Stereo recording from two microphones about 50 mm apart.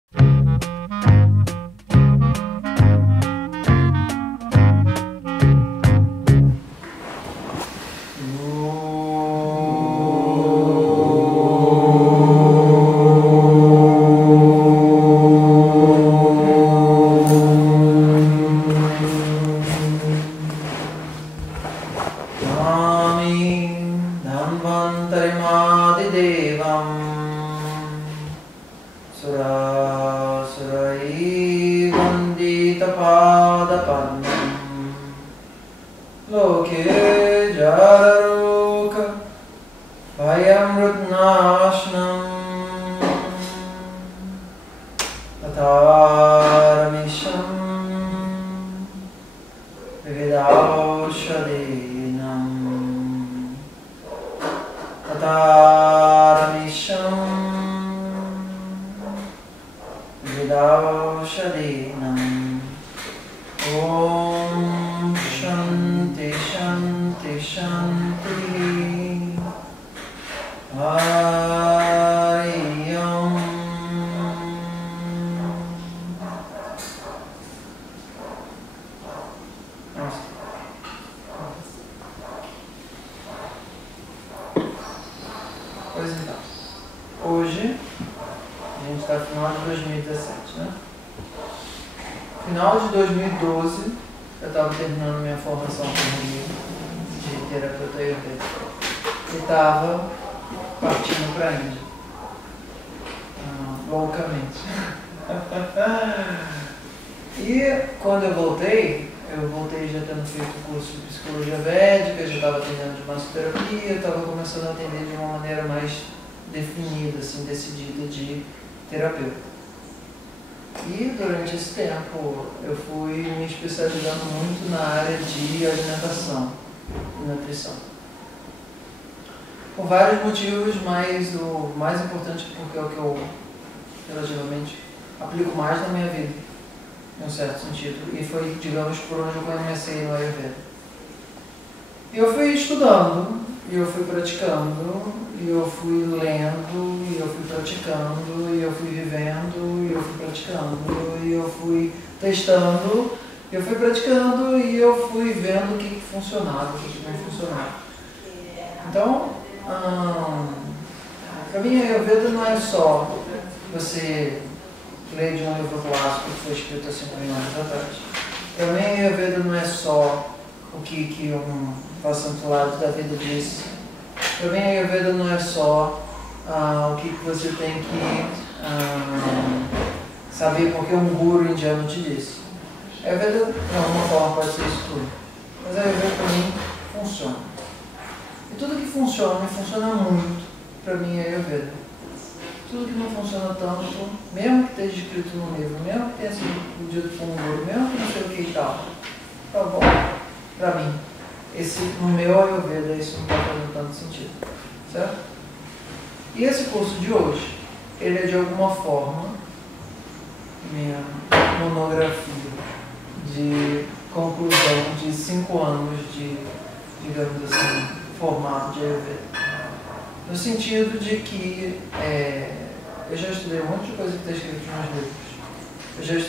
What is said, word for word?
Por vários motivos, mas o mais importante porque é o que eu relativamente aplico mais na minha vida, em um certo sentido, e foi, digamos, por onde eu comecei no Ayurveda. E eu fui estudando, e eu fui praticando, e eu fui lendo, e eu fui praticando, e eu fui vivendo, e eu fui praticando, e eu fui testando, e eu fui praticando, e eu fui vendo o que, que funcionava, o que, que não funcionava. Então, hum, para mim, a Ayurveda não é só você ler de um livro clássico que foi escrito há cinco mil anos atrás. Para mim, a Ayurveda não é só o que, que um paciente da vida disse. Para mim, a Ayurveda não é só uh, o que, que você tem que uh, saber porque um guru indiano te disse. A Ayurveda, de alguma forma, pode ser isso tudo. Mas a Ayurveda, para mim, funciona. E tudo que funciona, funciona muito, para mim, é Ayurveda. Tudo que não funciona tanto, mesmo que esteja escrito no livro, mesmo que tenha sido dito por um guru, mesmo que não sei o que e tal, tá bom, para mim. Esse, no meu Ayurveda, isso não está fazendo tanto sentido, certo? E esse curso de hoje, ele é de alguma forma minha monografia de conclusão de cinco anos de, digamos assim, formato de Ayurveda. No sentido de que é, eu já estudei um monte de coisa que está escrito nos livros. Eu já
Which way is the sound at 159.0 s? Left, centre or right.
Centre.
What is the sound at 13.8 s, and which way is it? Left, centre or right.
Mantra, left.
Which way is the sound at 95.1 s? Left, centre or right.
Centre.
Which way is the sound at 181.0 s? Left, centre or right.
Centre.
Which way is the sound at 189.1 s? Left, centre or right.
Centre.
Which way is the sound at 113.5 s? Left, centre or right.
Centre.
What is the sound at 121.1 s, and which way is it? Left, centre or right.
A man's voice, centre.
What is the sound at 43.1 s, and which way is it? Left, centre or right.
Music, centre.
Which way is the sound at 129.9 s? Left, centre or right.
Centre.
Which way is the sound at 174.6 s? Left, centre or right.
Centre.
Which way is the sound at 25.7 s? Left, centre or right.
Centre.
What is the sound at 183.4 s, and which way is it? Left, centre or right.
Speech, centre.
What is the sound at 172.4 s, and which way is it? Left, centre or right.
Speech, centre.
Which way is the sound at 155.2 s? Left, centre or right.
Centre.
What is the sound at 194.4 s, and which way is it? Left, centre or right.
Speech, centre.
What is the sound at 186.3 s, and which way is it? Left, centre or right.
Speech, centre.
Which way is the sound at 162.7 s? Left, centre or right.
Centre.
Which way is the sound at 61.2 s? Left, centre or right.
Centre.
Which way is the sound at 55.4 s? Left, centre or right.
Centre.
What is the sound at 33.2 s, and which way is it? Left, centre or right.
Mantra, right.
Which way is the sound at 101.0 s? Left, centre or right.
Centre.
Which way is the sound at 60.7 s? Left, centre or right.
Centre.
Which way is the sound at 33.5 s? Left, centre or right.
Centre.